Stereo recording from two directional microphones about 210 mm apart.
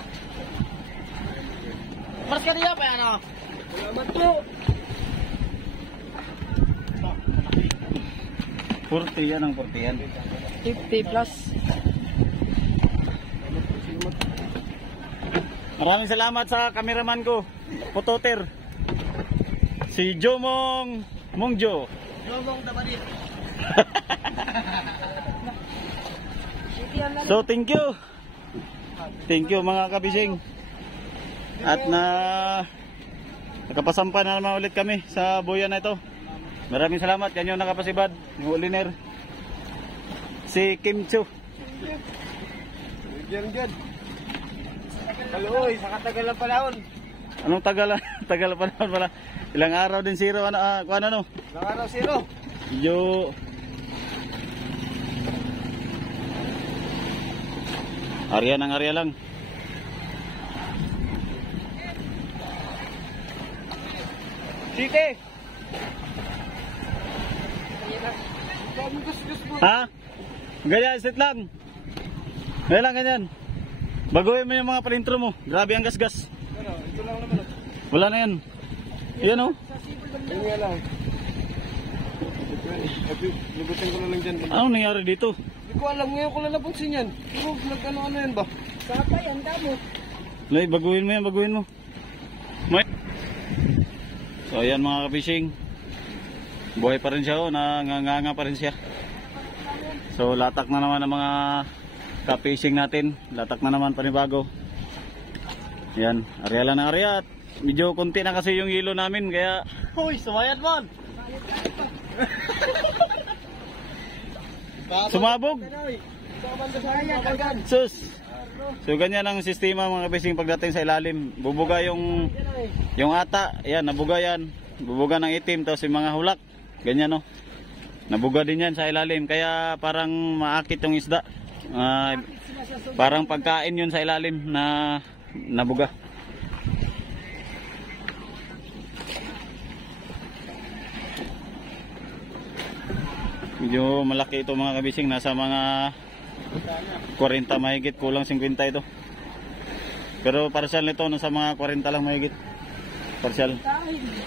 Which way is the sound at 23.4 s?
5° left (ahead or behind).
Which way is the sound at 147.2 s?
5° left (ahead or behind).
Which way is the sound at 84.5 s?
30° right (ahead or behind).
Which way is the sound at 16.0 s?
15° left (ahead or behind).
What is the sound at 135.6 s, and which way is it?
Speech, 15° right (ahead or behind).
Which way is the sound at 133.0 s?
5° left (ahead or behind).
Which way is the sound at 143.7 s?
5° left (ahead or behind).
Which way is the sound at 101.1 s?
5° right (ahead or behind).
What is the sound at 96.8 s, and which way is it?
Speech, centre (ahead or behind).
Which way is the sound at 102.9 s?
10° left (ahead or behind).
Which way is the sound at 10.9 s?
5° right (ahead or behind).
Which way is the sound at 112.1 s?
50° left (ahead or behind).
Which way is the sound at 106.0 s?
15° left (ahead or behind).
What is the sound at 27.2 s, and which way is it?
A man's voice, 10° right (ahead or behind).